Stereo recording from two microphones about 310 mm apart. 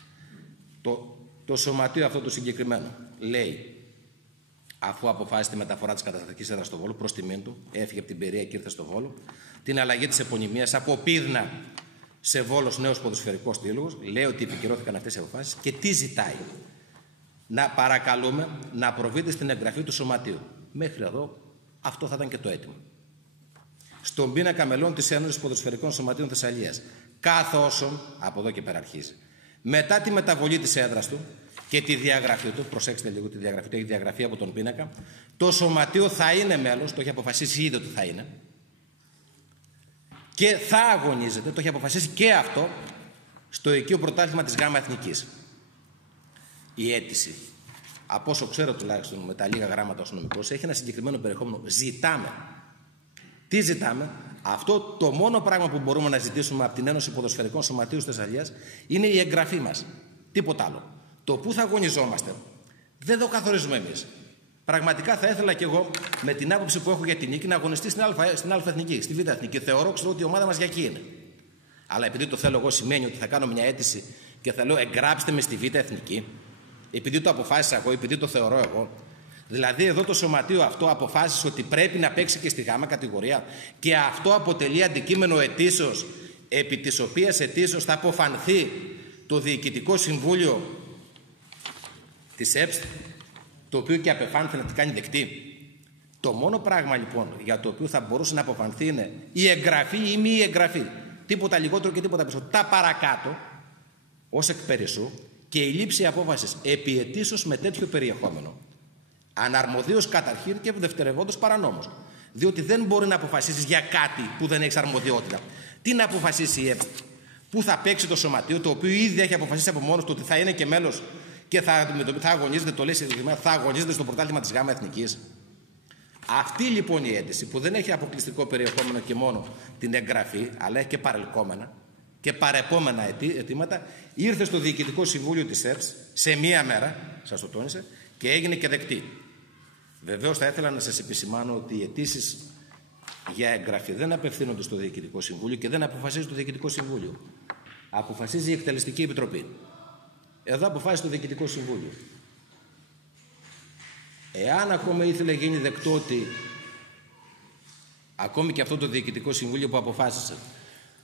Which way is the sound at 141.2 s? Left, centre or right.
Right.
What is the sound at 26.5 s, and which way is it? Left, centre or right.
A man's voice, right.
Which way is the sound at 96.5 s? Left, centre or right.
Right.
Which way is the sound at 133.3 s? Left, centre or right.
Right.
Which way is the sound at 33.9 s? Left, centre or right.
Right.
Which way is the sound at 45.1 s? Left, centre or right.
Right.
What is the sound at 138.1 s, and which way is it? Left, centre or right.
A man's voice, right.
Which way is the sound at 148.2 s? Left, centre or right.
Right.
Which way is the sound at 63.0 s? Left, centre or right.
Right.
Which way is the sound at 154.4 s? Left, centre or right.
Right.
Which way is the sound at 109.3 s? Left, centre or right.
Right.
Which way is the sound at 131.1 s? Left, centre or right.
Right.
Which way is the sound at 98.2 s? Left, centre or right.
Right.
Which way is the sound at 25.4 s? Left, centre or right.
Right.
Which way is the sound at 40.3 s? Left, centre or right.
Right.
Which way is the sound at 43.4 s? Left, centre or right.
Right.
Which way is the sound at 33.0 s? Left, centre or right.
Right.